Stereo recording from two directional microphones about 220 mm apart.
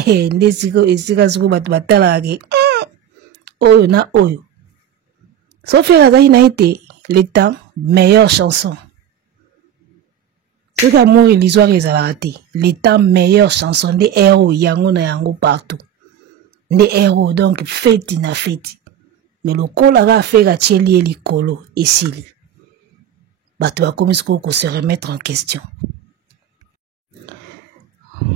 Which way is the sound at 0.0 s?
50° right (ahead or behind).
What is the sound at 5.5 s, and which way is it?
Speech, 50° right (ahead or behind).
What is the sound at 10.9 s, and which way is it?
Speech, 50° right (ahead or behind).